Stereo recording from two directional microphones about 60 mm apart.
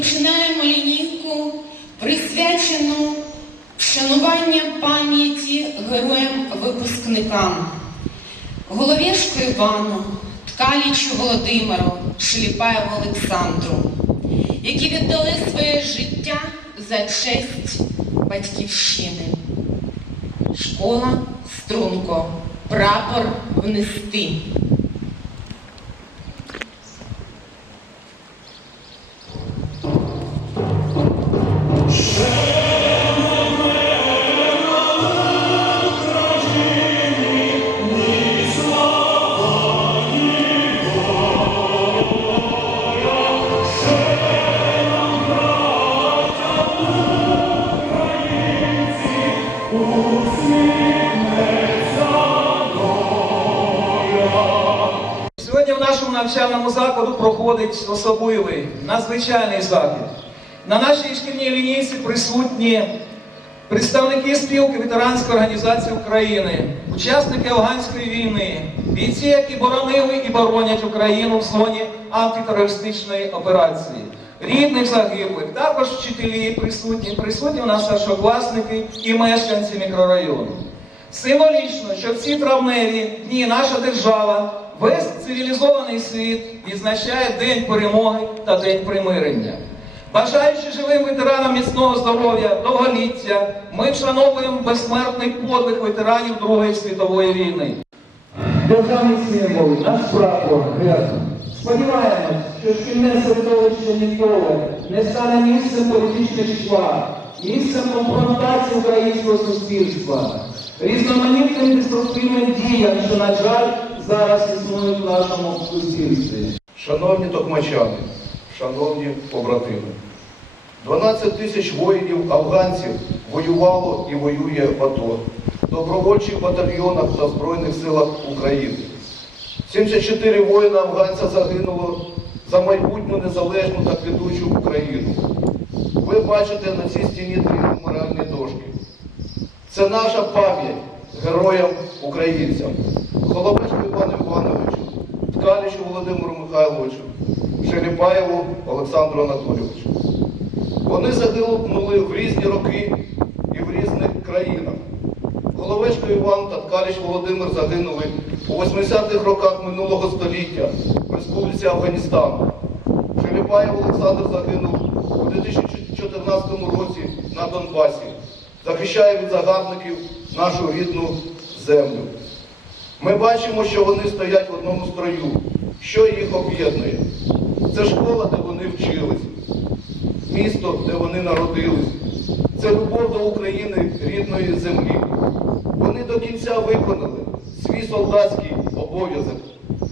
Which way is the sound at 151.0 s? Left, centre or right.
Centre.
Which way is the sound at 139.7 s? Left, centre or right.
Centre.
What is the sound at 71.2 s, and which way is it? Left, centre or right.
A man's voice, centre.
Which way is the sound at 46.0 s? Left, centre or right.
Left.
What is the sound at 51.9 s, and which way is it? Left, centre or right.
Choir, right.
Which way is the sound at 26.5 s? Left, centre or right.
Centre.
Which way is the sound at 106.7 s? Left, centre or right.
Centre.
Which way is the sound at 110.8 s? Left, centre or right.
Left.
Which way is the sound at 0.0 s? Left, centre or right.
Left.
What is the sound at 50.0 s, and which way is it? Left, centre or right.
Music, right.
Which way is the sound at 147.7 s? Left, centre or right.
Centre.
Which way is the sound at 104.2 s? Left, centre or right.
Right.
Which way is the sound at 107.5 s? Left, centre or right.
Centre.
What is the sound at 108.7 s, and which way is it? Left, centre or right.
Speech, left.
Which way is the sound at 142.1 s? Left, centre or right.
Centre.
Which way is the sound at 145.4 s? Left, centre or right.
Centre.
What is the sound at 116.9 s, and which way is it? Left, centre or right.
A man's voice, centre.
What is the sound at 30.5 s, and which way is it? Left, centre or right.
Music, left.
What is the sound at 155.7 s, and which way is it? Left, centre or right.
A man's voice, centre.